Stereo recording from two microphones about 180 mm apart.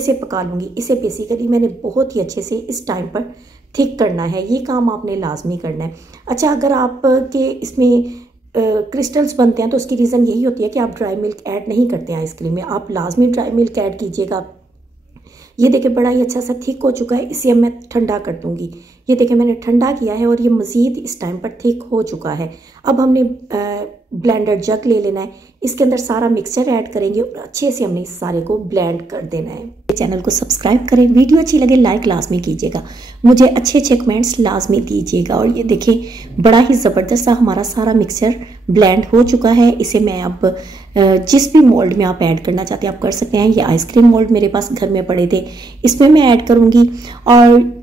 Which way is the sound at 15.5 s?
20° right (ahead or behind).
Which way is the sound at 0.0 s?
20° right (ahead or behind).